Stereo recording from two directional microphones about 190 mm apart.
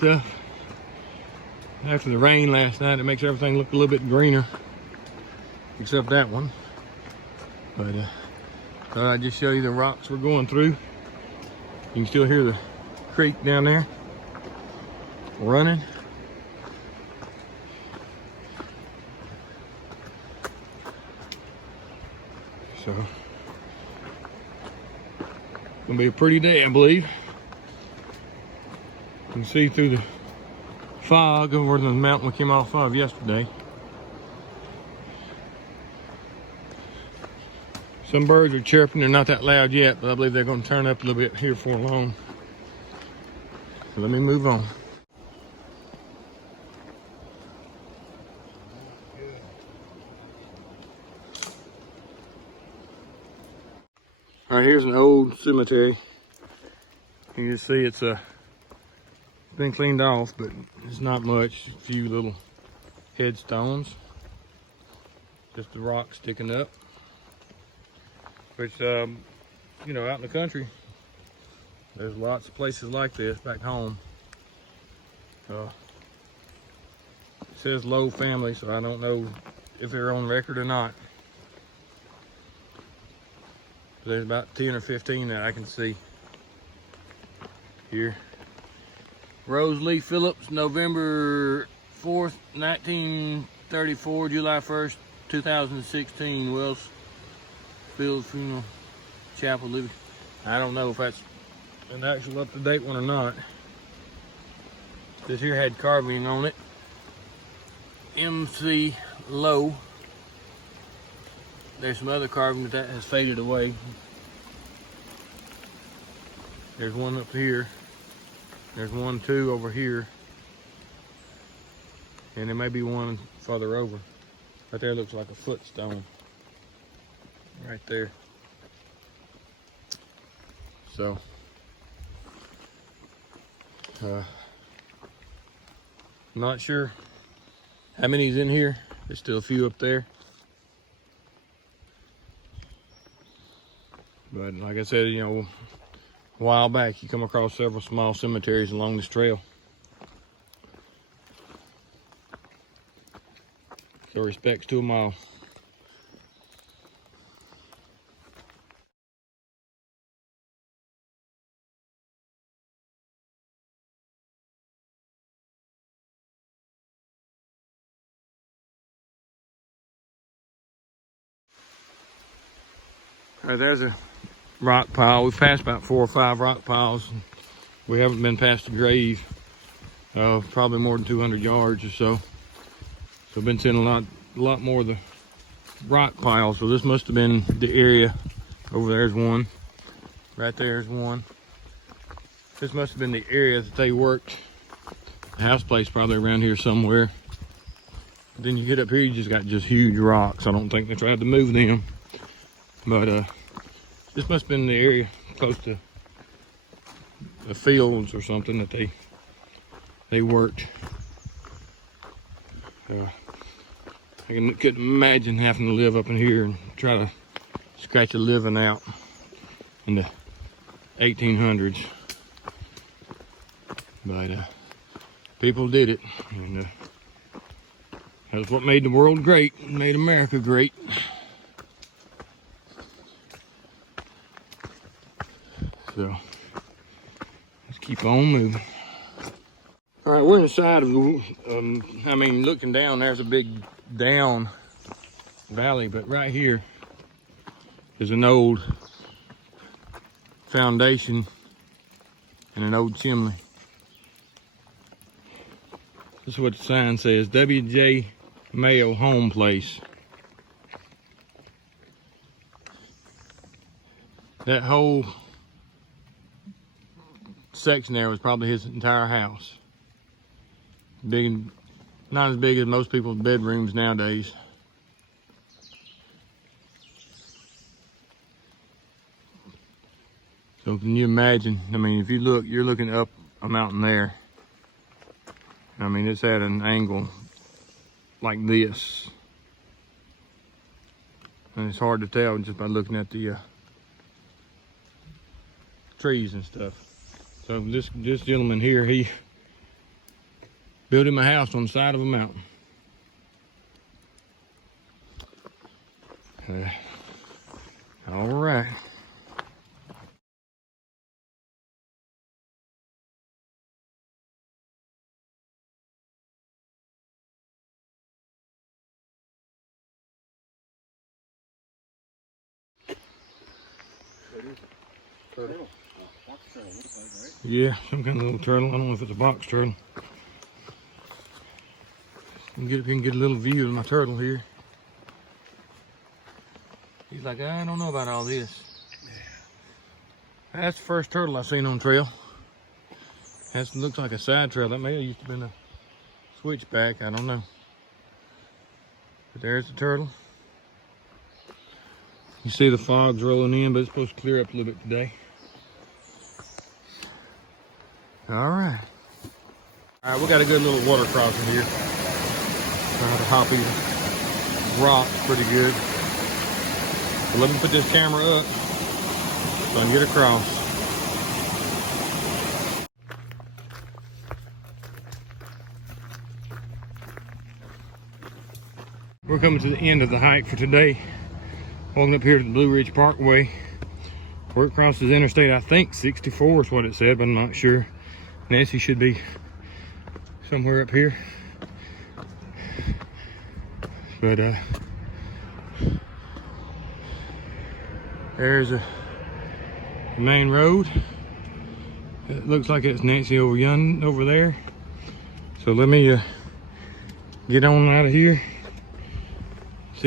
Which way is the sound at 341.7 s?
20° right (ahead or behind).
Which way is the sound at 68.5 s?
15° right (ahead or behind).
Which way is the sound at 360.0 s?
20° right (ahead or behind).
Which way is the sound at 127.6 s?
20° right (ahead or behind).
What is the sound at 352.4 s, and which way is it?
Speech, 30° right (ahead or behind).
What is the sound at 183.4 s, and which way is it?
Speech, 35° right (ahead or behind).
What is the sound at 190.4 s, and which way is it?
Speech, 20° right (ahead or behind).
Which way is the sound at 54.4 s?
20° right (ahead or behind).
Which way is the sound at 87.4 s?
Centre (ahead or behind).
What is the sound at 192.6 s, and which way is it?
Speech, 15° right (ahead or behind).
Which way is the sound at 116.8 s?
20° right (ahead or behind).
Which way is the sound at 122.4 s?
15° right (ahead or behind).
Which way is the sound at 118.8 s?
15° right (ahead or behind).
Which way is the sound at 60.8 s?
30° right (ahead or behind).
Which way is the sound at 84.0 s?
20° right (ahead or behind).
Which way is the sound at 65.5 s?
25° right (ahead or behind).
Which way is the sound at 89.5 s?
15° right (ahead or behind).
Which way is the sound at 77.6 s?
20° right (ahead or behind).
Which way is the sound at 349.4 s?
20° right (ahead or behind).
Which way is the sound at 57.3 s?
15° right (ahead or behind).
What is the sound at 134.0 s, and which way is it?
Speech, 25° right (ahead or behind).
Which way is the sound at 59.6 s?
15° right (ahead or behind).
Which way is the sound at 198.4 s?
20° right (ahead or behind).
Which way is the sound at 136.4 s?
25° right (ahead or behind).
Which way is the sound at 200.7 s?
35° right (ahead or behind).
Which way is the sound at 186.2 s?
20° right (ahead or behind).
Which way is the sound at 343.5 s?
25° right (ahead or behind).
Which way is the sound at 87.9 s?
20° right (ahead or behind).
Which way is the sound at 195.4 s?
25° right (ahead or behind).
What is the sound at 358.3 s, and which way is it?
Speech, 15° right (ahead or behind).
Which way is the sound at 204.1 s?
25° right (ahead or behind).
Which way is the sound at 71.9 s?
25° right (ahead or behind).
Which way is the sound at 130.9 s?
25° right (ahead or behind).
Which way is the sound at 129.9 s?
15° right (ahead or behind).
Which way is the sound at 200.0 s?
15° right (ahead or behind).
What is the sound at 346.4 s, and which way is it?
Speech, 20° right (ahead or behind).